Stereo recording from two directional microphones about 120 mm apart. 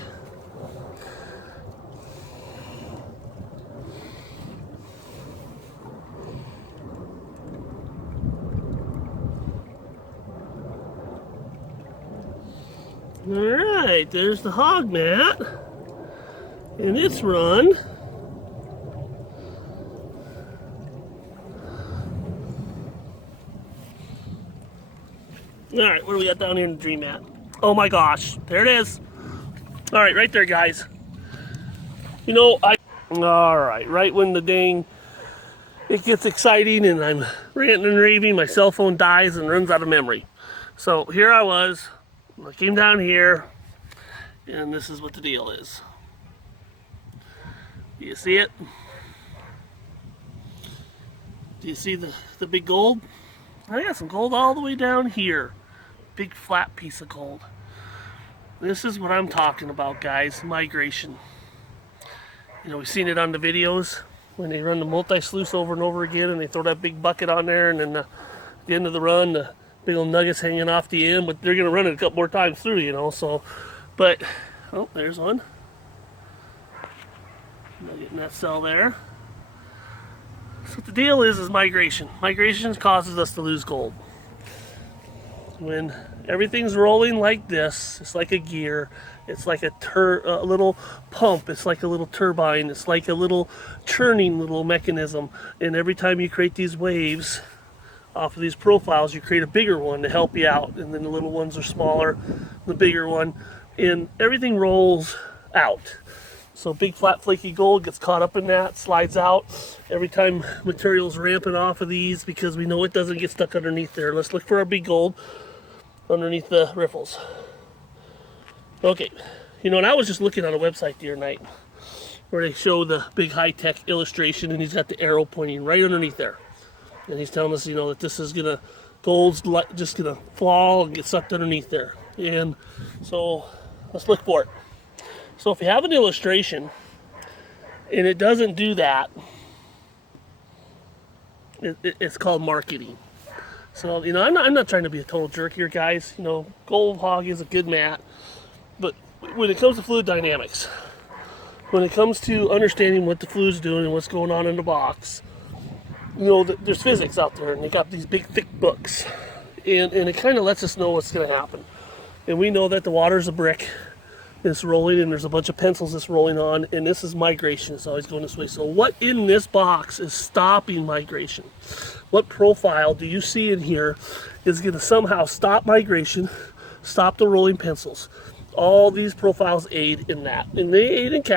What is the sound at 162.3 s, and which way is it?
Speech, 15° left (ahead or behind).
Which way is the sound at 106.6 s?
30° left (ahead or behind).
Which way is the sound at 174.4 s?
20° left (ahead or behind).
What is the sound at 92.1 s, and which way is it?
Speech, 15° left (ahead or behind).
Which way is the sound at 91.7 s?
25° left (ahead or behind).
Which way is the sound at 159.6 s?
30° left (ahead or behind).